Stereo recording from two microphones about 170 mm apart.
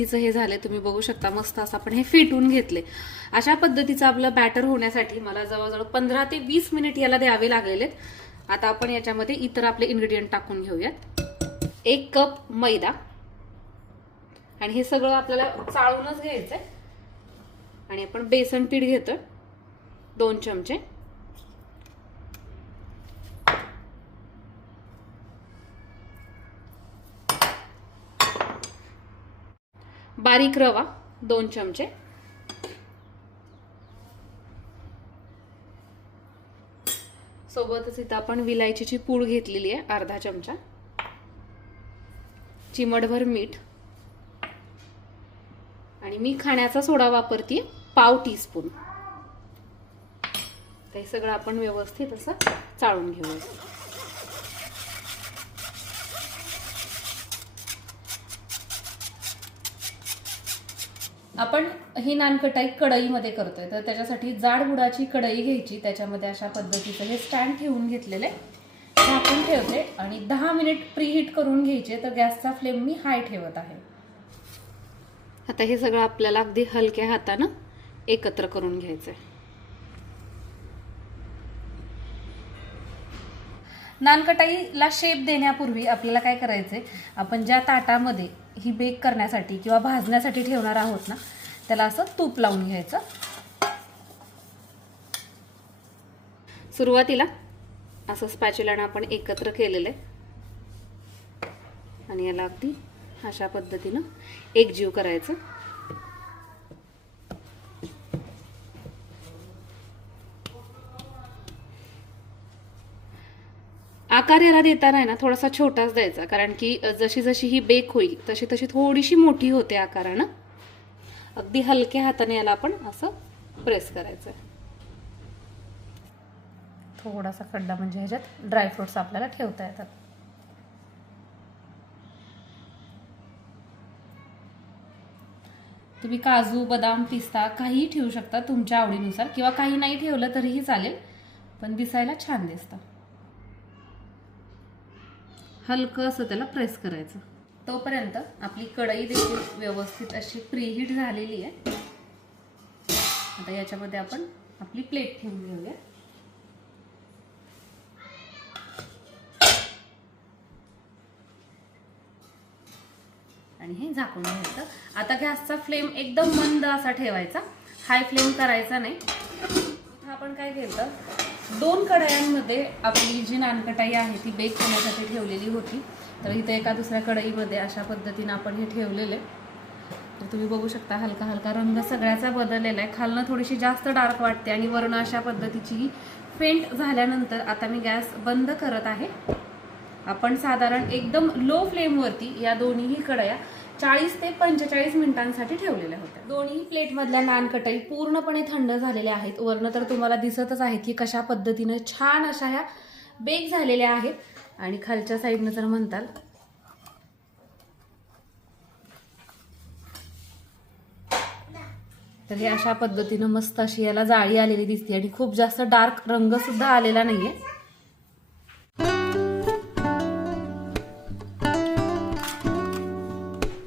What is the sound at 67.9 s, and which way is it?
A woman's voice, 55° right (ahead or behind).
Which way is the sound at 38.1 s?
50° left (ahead or behind).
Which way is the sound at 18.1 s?
50° left (ahead or behind).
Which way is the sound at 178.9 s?
25° left (ahead or behind).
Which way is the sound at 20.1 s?
40° left (ahead or behind).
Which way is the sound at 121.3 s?
40° left (ahead or behind).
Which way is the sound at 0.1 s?
55° left (ahead or behind).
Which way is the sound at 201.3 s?
25° right (ahead or behind).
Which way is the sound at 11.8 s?
45° left (ahead or behind).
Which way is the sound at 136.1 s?
30° left (ahead or behind).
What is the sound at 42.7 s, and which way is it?
A woman's voice, 50° left (ahead or behind).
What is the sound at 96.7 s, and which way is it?
A woman's voice, 45° left (ahead or behind).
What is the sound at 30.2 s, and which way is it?
A woman's voice, 50° left (ahead or behind).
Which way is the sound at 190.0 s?
5° left (ahead or behind).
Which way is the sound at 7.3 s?
60° left (ahead or behind).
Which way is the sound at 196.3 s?
25° right (ahead or behind).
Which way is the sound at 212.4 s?
20° left (ahead or behind).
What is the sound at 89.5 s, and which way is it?
A woman's voice, 20° left (ahead or behind).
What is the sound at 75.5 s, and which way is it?
A woman's voice, 45° left (ahead or behind).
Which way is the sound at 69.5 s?
25° right (ahead or behind).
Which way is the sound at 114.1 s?
50° left (ahead or behind).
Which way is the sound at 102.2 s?
50° left (ahead or behind).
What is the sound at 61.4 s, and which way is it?
A woman's voice, 25° right (ahead or behind).